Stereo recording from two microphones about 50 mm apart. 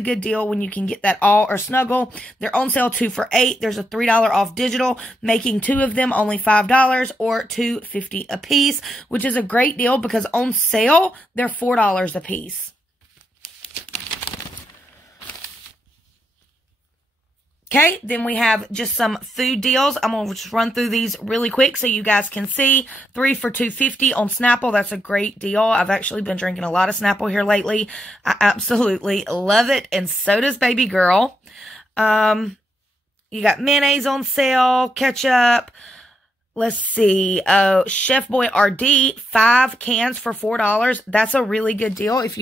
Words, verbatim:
good deal when you can get that all or snuggle. They're on sale two for eight. There's a three dollar off digital, making two of them only five dollars or two fifty a piece, which is a great deal because on sale, they're four dollars a piece. Okay, then we have just some food deals. I'm going to just run through these really quick so you guys can see. Three for two fifty on Snapple. That's a great deal. I've actually been drinking a lot of Snapple here lately. I absolutely love it, and so does baby girl. Um, you got mayonnaise on sale, ketchup. Let's see. Uh, Chef Boy R D, five cans for four dollars. That's a really good deal if you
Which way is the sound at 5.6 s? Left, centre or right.
Left.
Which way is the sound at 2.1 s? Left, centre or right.
Centre.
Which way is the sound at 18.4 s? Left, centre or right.
Centre.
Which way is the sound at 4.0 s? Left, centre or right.
Centre.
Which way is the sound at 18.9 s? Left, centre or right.
Centre.